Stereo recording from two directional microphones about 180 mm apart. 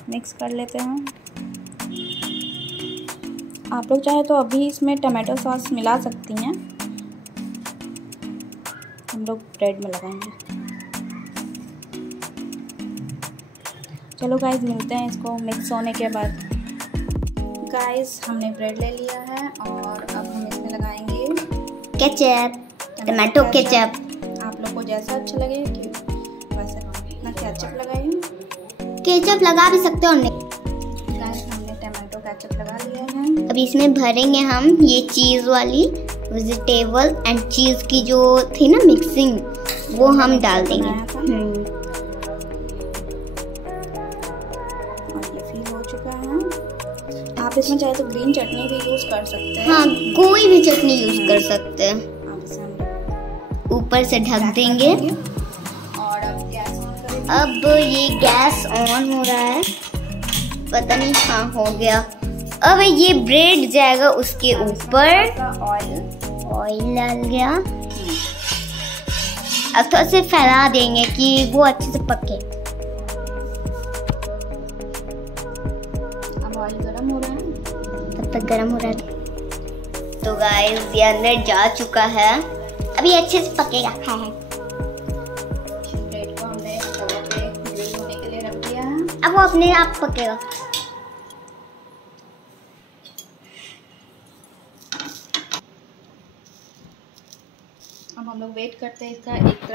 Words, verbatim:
Mix कर लेते हैं। आप लोग चाहे तो अभी इसमें टमाटो सॉस मिला सकती हैं, हम लोग ब्रेड में लगाएंगे। चलो गाइस मिलते हैं इसको मिक्स होने के बाद। गाइस हमने ब्रेड ले लिया है और अब हम इसमें लगाएंगे केचप, टमाटो केचप। आप लोग को जैसा अच्छा लगे कि वैसे अपना केचप लगाइए, केचप लगा भी सकते हो। गाइस हमने टमाटो केचप लगा लिया है। अब इसमें भरेंगे हम ये चीज़ वाली वेजिटेबल एंड चीज़ की जो थी ना मिक्सिंग, वो हम डाल देंगे। और ये फिल हो चुका है। आप इसमें चाहे तो ग्रीन चटनी भी यूज कर सकते हैं। हाँ, कोई भी चटनी यूज कर सकते हैं। ऊपर से ढक देंगे और अब गैस ऑन करेंगे। अब ये गैस ऑन हो रहा है, पता नहीं हाँ हो गया। अब ये ब्रेड जाएगा उसके ऊपर। ऑयल ऑयल डाल गया। अब थोड़ा से फैला देंगे कि वो अच्छे से पके। अब ऑयल गरम हो रहा है, तब तक गरम हो रहा है। तो गाइस ये अंदर जा चुका है, अभी अच्छे से पकेगा। हाँ है। ब्रेड को हमने तवे पे ग्रिल होने के लिए रख दिया है। अब वो अपने आप पकेगा। अब हम लोग वेट करते हैं इसका एक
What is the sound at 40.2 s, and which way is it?
Speech, 10° right (ahead or behind).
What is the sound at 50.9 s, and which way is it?
Speech, 20° right (ahead or behind).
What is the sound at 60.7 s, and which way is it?
Music, 10° right (ahead or behind).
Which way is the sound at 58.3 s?
15° right (ahead or behind).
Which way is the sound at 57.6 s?
Centre (ahead or behind).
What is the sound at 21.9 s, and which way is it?
A child's voice, 15° right (ahead or behind).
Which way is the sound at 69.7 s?
5° left (ahead or behind).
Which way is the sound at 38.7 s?
15° right (ahead or behind).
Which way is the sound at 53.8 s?
15° right (ahead or behind).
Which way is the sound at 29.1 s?
10° right (ahead or behind).